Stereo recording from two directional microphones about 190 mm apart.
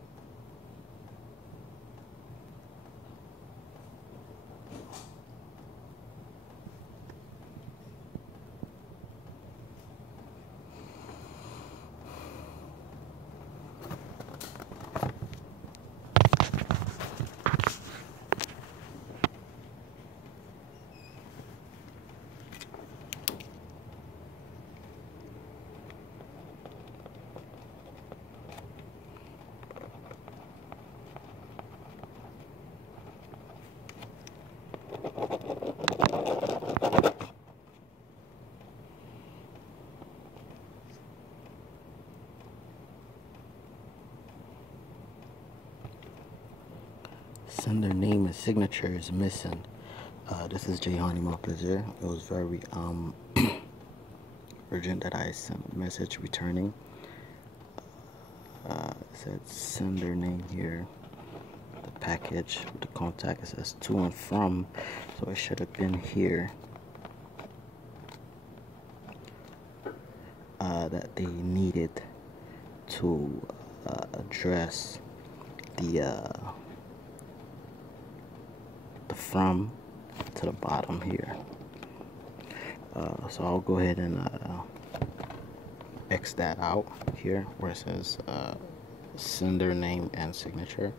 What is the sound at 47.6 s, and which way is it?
Speech, 25° left (ahead or behind).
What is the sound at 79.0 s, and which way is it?
Speech, 15° left (ahead or behind).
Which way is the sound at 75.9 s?
20° left (ahead or behind).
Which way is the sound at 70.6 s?
20° left (ahead or behind).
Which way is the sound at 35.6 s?
5° left (ahead or behind).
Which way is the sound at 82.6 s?
15° left (ahead or behind).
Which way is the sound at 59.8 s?
20° left (ahead or behind).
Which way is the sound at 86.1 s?
25° left (ahead or behind).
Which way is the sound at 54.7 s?
20° left (ahead or behind).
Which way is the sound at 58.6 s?
25° left (ahead or behind).